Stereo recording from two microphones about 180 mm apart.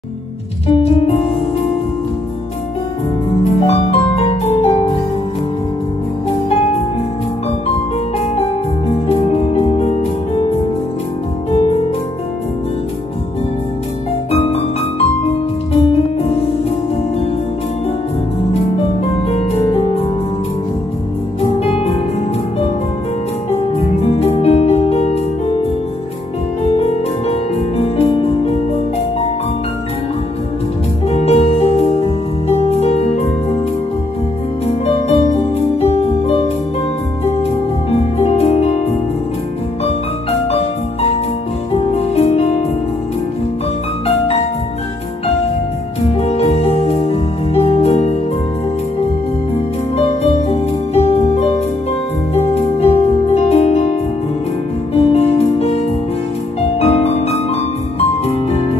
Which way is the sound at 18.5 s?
35° left (ahead or behind).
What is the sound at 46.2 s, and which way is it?
Music, 35° left (ahead or behind).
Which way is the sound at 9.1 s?
35° left (ahead or behind).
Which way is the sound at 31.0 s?
35° left (ahead or behind).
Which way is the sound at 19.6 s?
35° left (ahead or behind).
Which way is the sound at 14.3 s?
35° left (ahead or behind).